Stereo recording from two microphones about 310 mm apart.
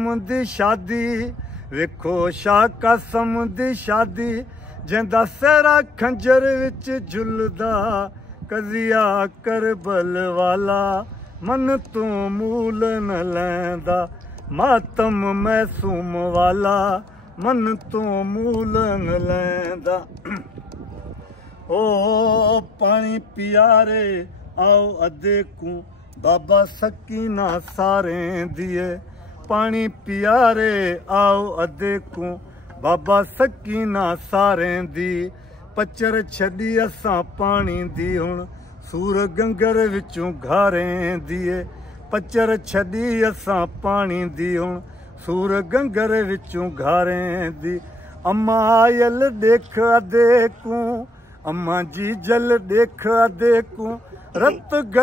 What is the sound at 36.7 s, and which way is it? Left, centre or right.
A man's voice, centre.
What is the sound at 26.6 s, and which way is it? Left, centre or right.
A man's voice, centre.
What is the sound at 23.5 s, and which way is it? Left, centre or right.
Mantra, left.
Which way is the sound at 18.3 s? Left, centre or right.
Centre.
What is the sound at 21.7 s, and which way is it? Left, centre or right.
Mantra, centre.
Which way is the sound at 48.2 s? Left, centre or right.
Centre.